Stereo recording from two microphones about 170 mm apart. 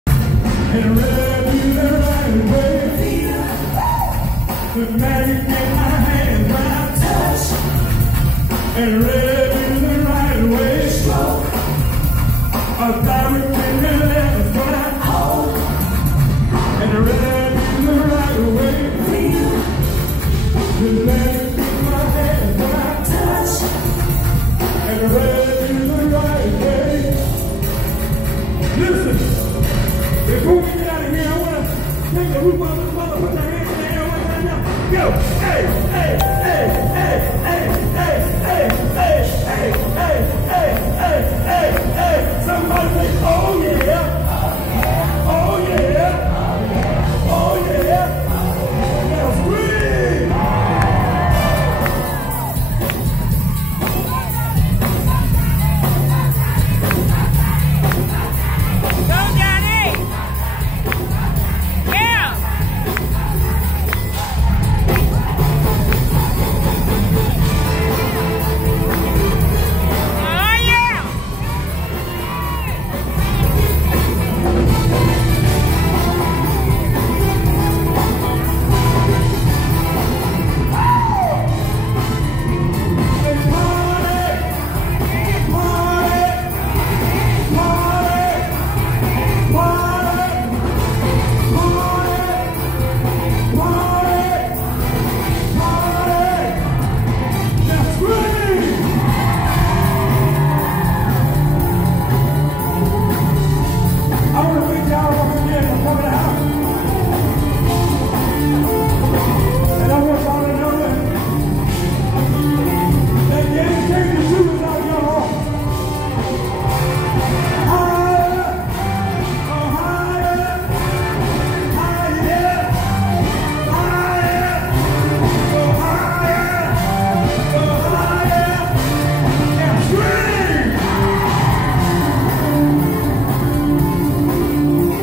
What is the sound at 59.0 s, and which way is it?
Music, 15° left (ahead or behind).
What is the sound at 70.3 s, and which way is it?
Music, 5° left (ahead or behind).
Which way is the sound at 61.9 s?
10° left (ahead or behind).